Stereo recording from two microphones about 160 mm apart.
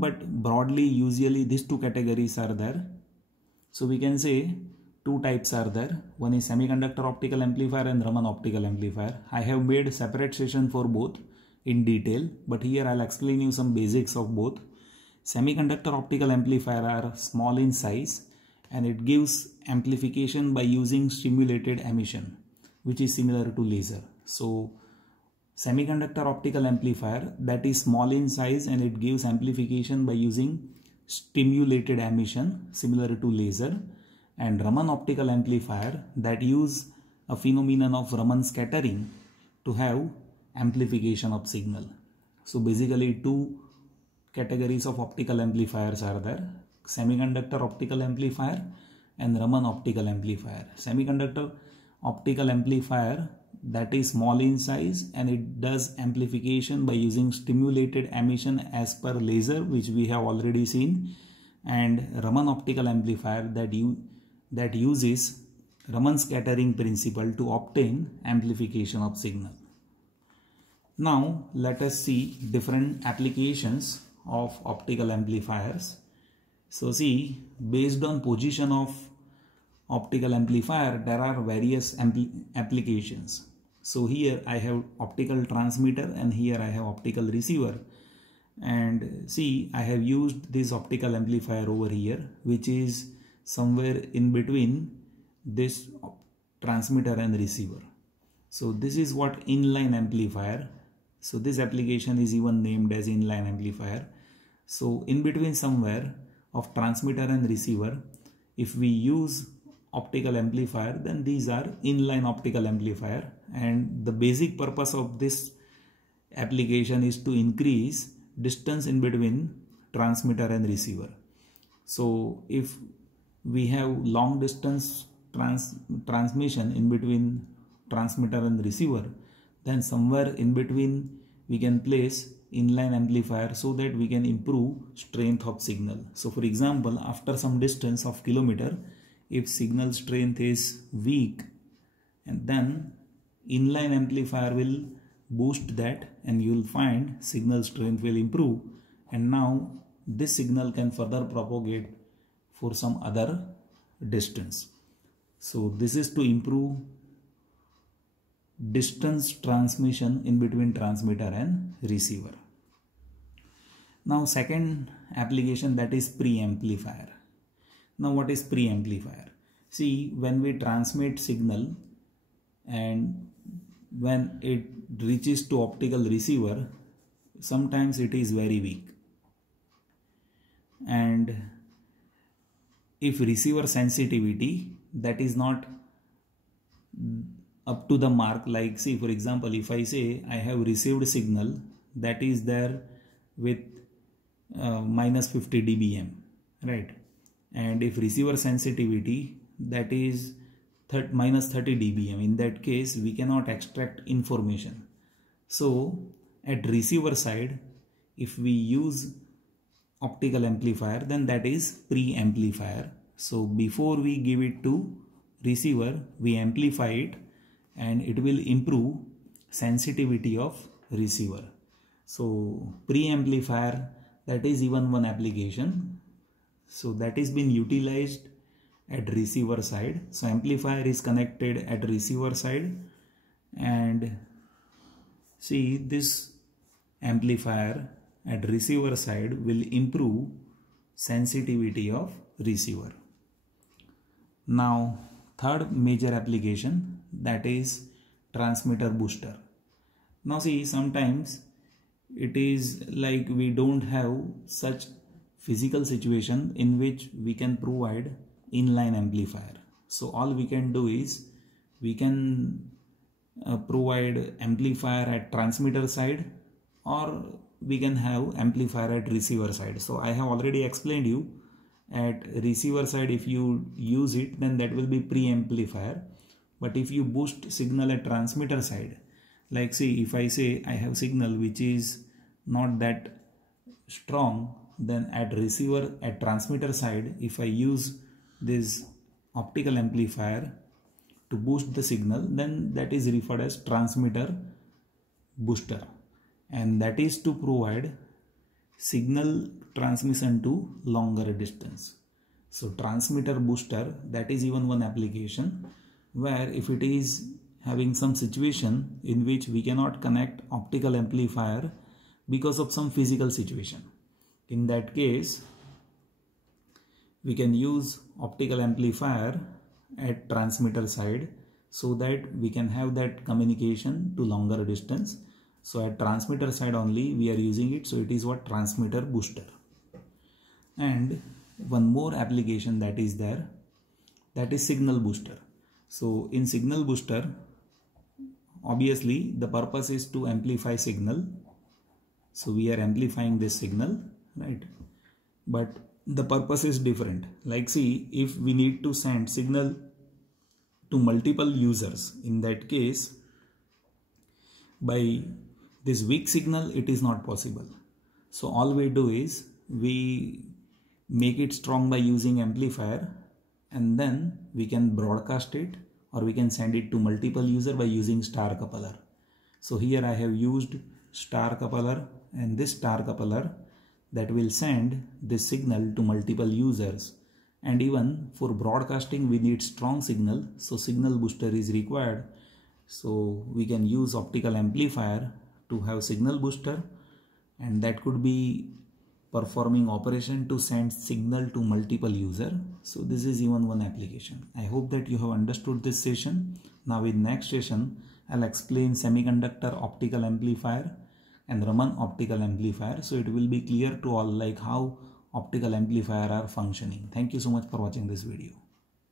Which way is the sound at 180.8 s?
50° left (ahead or behind).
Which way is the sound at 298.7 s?
55° left (ahead or behind).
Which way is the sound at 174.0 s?
45° left (ahead or behind).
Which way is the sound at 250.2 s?
45° left (ahead or behind).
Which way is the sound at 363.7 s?
35° left (ahead or behind).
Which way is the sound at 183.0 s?
50° left (ahead or behind).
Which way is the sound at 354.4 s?
35° left (ahead or behind).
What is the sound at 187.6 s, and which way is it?
Speech, 45° left (ahead or behind).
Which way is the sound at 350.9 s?
35° left (ahead or behind).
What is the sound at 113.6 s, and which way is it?
Speech, 45° left (ahead or behind).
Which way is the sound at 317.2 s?
35° left (ahead or behind).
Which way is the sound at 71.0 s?
40° left (ahead or behind).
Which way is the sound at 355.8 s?
40° left (ahead or behind).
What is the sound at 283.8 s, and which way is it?
Speech, 40° left (ahead or behind).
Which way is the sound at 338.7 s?
45° left (ahead or behind).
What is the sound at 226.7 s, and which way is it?
Speech, 45° left (ahead or behind).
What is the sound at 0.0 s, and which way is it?
Speech, 40° left (ahead or behind).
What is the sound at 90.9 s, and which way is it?
Speech, 45° left (ahead or behind).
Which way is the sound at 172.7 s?
45° left (ahead or behind).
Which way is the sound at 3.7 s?
35° left (ahead or behind).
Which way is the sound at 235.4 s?
60° left (ahead or behind).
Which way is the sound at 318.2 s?
35° left (ahead or behind).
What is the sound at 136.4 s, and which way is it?
Speech, 50° left (ahead or behind).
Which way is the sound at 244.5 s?
35° left (ahead or behind).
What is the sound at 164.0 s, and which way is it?
Speech, 45° left (ahead or behind).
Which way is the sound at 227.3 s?
45° left (ahead or behind).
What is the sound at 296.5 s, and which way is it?
Speech, 45° left (ahead or behind).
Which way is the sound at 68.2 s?
30° left (ahead or behind).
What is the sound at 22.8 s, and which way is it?
Speech, 30° left (ahead or behind).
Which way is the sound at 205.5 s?
45° left (ahead or behind).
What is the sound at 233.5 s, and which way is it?
Speech, 55° left (ahead or behind).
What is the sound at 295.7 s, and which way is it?
Speech, 35° left (ahead or behind).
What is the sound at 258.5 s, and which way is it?
Speech, 40° left (ahead or behind).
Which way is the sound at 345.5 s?
40° left (ahead or behind).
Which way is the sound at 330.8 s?
35° left (ahead or behind).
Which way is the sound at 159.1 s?
50° left (ahead or behind).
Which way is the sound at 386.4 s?
30° left (ahead or behind).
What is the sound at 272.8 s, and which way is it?
Speech, 35° left (ahead or behind).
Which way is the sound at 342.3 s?
45° left (ahead or behind).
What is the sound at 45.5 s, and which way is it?
Speech, 35° left (ahead or behind).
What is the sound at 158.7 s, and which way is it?
Speech, 50° left (ahead or behind).